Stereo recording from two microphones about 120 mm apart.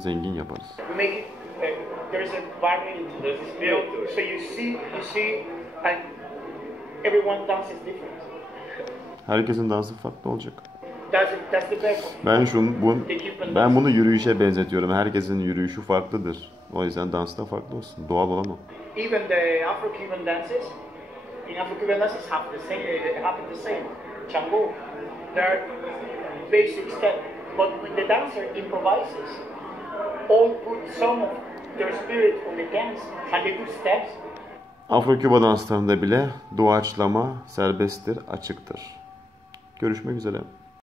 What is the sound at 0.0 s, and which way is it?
Speech, 40° right (ahead or behind).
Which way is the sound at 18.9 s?
5° right (ahead or behind).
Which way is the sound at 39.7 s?
30° right (ahead or behind).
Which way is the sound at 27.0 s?
10° right (ahead or behind).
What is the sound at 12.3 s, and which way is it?
Speech, 30° right (ahead or behind).